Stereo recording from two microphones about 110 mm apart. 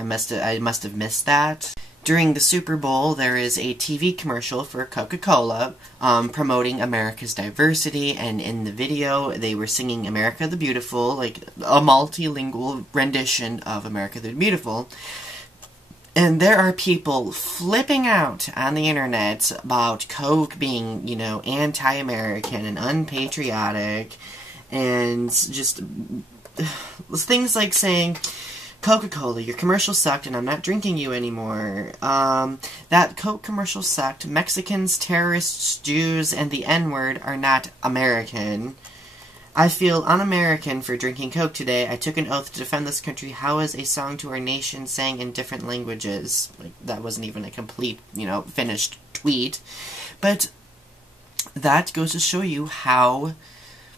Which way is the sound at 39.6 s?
5° right (ahead or behind).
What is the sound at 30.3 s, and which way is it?
Speech, 20° right (ahead or behind).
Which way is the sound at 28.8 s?
Centre (ahead or behind).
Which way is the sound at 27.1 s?
30° right (ahead or behind).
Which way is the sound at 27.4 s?
5° right (ahead or behind).